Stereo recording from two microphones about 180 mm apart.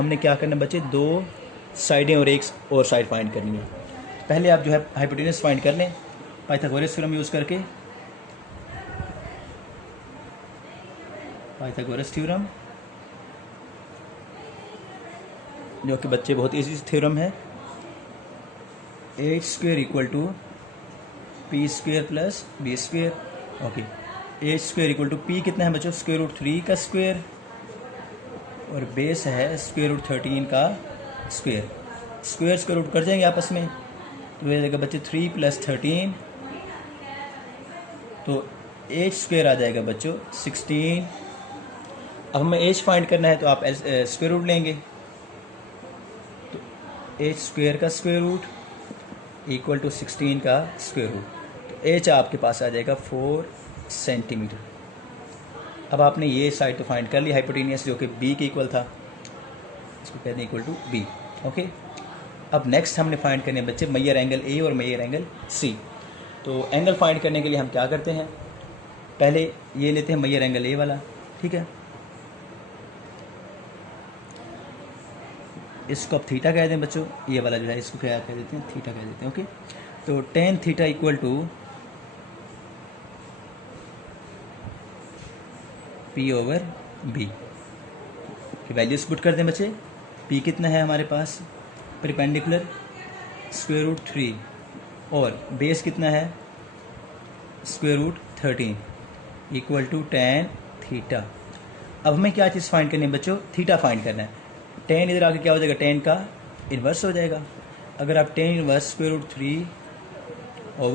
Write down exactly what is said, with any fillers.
हमने क्या करना है बच्चे, दो साइडें और एक और साइड फाइंड करनी है। पहले आप जो है हाइपोटेनस फाइंड कर लें पाइथागोरस थ्योरम यूज़ करके। पाइथागोरस थ्योरम जो कि बच्चे बहुत इजी थ्योरम है। H square equal to P square plus B square. Okay, H square equal to P कितना है बच्चों, स्क्वेयर रूट थ्री का स्क्वेयर, और बेस है स्क्वेयर रूट थर्टीन का स्क्वेयर। स्क्वेयर स्क्वेयर रूट कर जाएंगे आपस में, तो ये जाएगा बच्चे थ्री प्लस थर्टीन, तो एच स्क्वेयर आ जाएगा बच्चों सिक्सटीन। अब हमें एच फाइंड करना है तो आप स्क्वेयर रूट लेंगे, तो एच स्क्वेयर का square root equal to sixteen का स्क्वेयर रूट, तो एच आपके पास आ जाएगा फोर सेंटीमीटर। अब आपने ये साइड तो फाइंड कर ली हाइपोटेनियस जो कि बी के इक्वल था, इसको कहते हैं इक्वल टू बी। ओके, अब नेक्स्ट हमने फाइंड करने बच्चे मेजर एंगल ए और मेजर एंगल सी। तो एंगल फाइंड करने के लिए हम क्या करते हैं, पहले ये लेते हैं मेजर एंगल ए वाला, ठीक है, इसको अब थीटा कह दें बच्चों, ये वाला जो है इसको क्या कह देते हैं, थीटा कह देते हैं। ओके, तो tan theta equal to P over B की वैल्यूज पुट कर दें बच्चे। पी कितना है हमारे पास, परपेंडिकुलर स्क्वायर रूट थ्री, और बेस कितना है square root thirteen equal to tan theta. अब हमें क्या चीज़ फाइंड करनी है बच्चों, थीटा फाइंड करना है। टेन इधर आके क्या हो जाएगा, टेन का इन्वर्स हो जाएगा। अगर आप tan inverse square root three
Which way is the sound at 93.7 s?
55° left (ahead or behind).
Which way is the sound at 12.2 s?
60° left (ahead or behind).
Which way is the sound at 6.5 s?
60° left (ahead or behind).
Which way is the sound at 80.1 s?
60° left (ahead or behind).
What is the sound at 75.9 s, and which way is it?
Speech, 60° left (ahead or behind).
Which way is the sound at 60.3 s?
60° left (ahead or behind).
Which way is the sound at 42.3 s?
30° left (ahead or behind).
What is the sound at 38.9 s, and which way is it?
Speech, 45° left (ahead or behind).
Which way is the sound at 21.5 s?
55° left (ahead or behind).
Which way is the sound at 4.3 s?
60° left (ahead or behind).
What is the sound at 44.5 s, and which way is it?
Speech, 60° left (ahead or behind).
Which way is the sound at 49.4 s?
60° left (ahead or behind).